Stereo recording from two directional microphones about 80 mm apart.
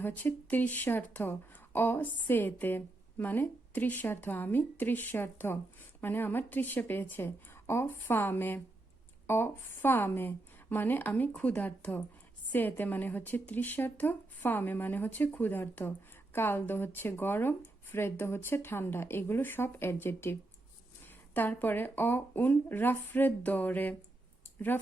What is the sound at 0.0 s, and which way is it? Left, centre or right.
A woman's voice, left.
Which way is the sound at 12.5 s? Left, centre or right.
Left.